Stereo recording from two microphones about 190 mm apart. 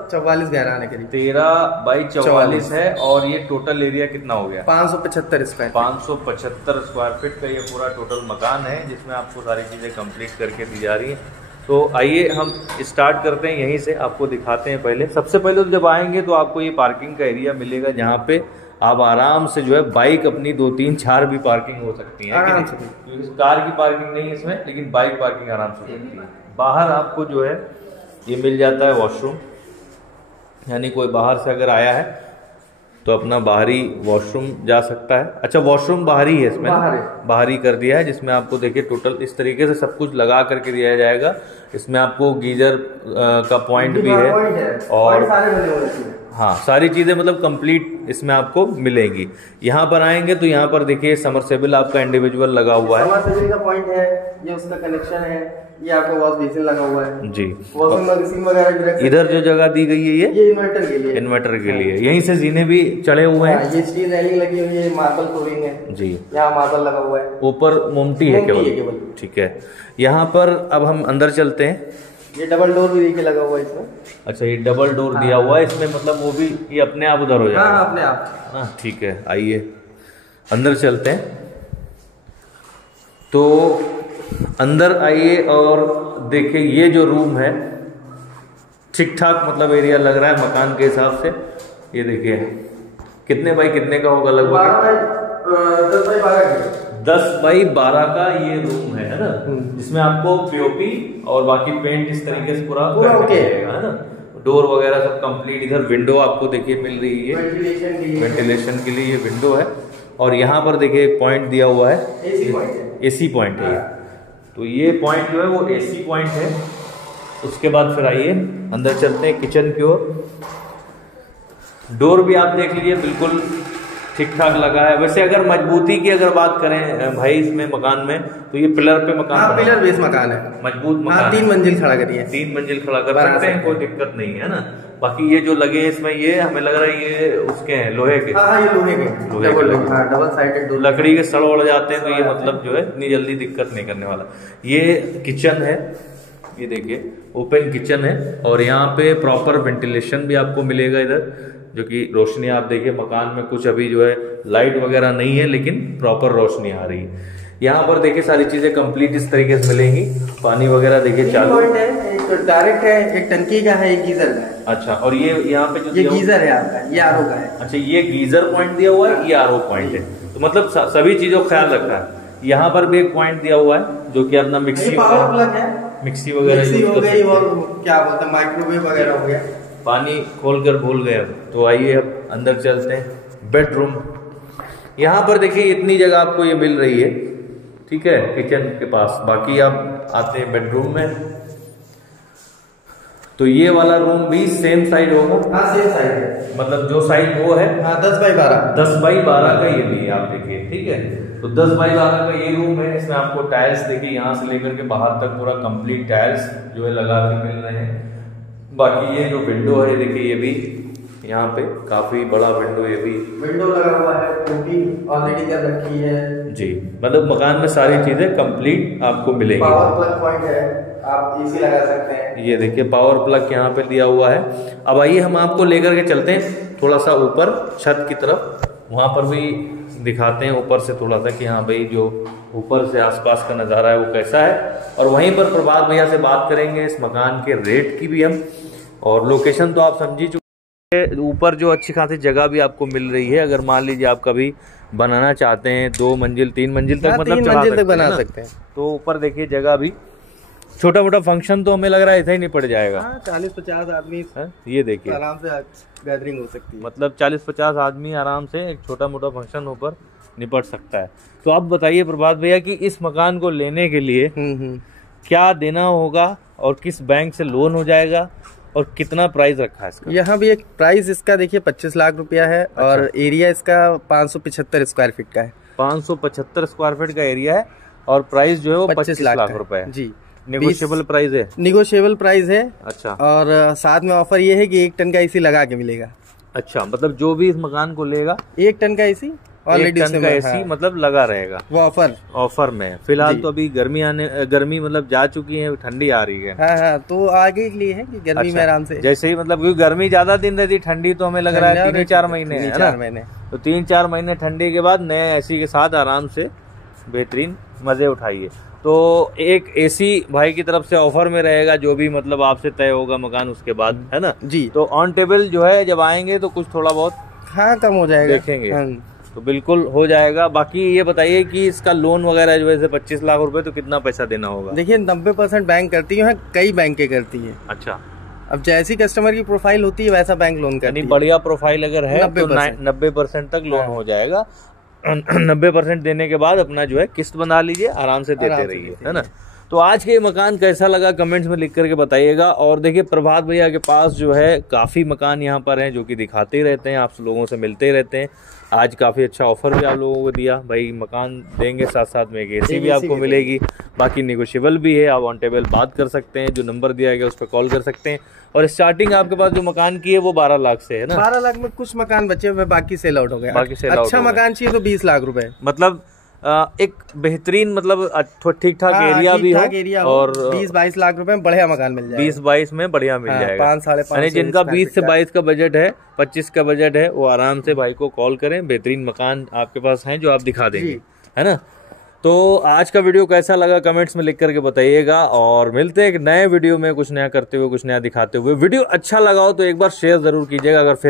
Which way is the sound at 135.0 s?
45° left (ahead or behind).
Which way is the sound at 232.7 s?
60° left (ahead or behind).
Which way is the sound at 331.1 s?
30° left (ahead or behind).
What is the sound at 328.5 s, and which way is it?
A man's voice, 60° left (ahead or behind).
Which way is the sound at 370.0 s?
25° left (ahead or behind).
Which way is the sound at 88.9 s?
70° left (ahead or behind).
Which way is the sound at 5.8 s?
20° right (ahead or behind).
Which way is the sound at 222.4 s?
60° left (ahead or behind).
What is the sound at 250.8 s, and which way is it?
A man's voice, 45° left (ahead or behind).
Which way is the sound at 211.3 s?
65° left (ahead or behind).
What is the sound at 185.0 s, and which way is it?
Speech, 55° left (ahead or behind).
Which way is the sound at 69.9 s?
65° left (ahead or behind).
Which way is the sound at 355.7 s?
80° left.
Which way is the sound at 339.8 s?
55° left (ahead or behind).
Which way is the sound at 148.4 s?
65° left (ahead or behind).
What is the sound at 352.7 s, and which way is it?
Speech, 45° left (ahead or behind).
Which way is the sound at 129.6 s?
70° left (ahead or behind).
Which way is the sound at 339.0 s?
15° left (ahead or behind).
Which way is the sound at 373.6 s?
55° left (ahead or behind).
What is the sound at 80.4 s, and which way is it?
A man's voice, 65° left (ahead or behind).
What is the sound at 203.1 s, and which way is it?
A man's voice, 15° left (ahead or behind).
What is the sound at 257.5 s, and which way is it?
Speech, 20° left (ahead or behind).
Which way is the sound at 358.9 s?
65° left (ahead or behind).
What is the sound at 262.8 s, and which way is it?
Speech, 30° left (ahead or behind).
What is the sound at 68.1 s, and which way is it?
A man's voice, 75° left (ahead or behind).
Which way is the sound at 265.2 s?
35° left (ahead or behind).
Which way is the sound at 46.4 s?
55° left (ahead or behind).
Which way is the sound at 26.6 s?
15° right (ahead or behind).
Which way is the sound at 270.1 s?
60° left (ahead or behind).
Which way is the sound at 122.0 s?
40° left (ahead or behind).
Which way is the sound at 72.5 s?
35° left (ahead or behind).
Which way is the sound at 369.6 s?
45° left (ahead or behind).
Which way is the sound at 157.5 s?
60° left (ahead or behind).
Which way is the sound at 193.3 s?
70° left (ahead or behind).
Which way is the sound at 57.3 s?
50° left (ahead or behind).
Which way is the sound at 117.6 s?
35° left (ahead or behind).